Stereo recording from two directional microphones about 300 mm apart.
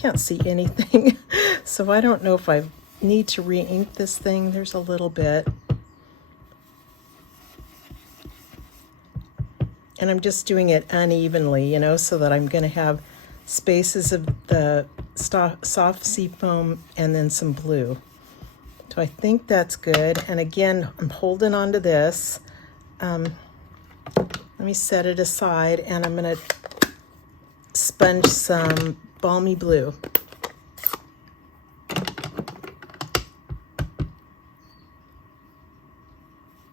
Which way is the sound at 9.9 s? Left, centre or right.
Left.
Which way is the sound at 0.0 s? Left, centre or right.
Centre.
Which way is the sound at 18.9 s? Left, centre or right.
Centre.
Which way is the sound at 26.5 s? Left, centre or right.
Centre.